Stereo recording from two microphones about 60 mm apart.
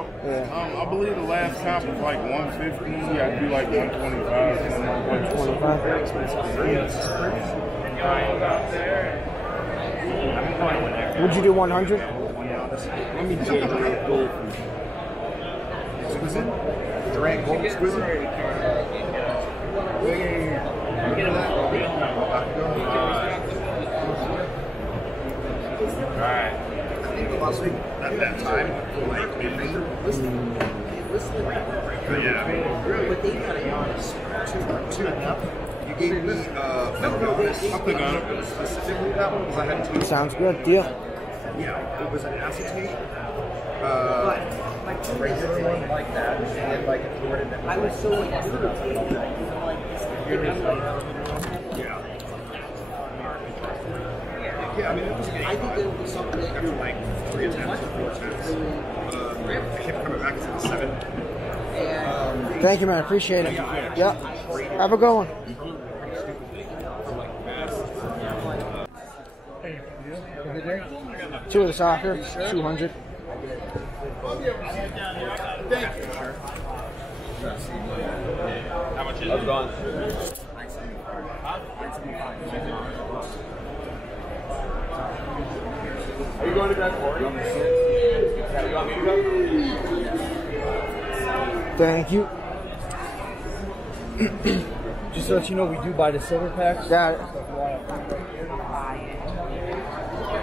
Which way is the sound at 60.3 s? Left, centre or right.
Centre.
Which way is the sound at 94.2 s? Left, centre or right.
Left.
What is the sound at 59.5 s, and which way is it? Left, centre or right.
A man's voice, centre.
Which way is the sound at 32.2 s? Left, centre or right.
Right.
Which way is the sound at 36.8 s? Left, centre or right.
Centre.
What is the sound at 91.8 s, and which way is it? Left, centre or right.
Speech, left.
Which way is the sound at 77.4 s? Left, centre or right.
Centre.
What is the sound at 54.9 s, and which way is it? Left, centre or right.
A man's voice, centre.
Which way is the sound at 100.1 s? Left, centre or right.
Centre.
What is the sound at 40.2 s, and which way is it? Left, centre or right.
A man's voice, left.